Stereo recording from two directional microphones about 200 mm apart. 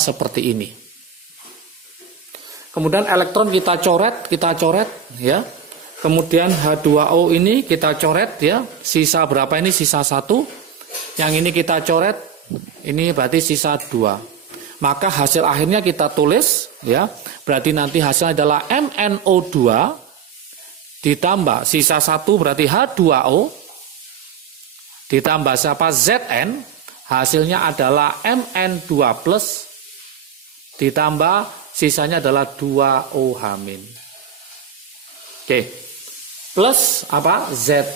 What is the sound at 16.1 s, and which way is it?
Speech, 45° right (ahead or behind).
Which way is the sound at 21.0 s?
40° right (ahead or behind).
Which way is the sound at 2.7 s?
10° right (ahead or behind).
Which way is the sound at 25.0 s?
50° right (ahead or behind).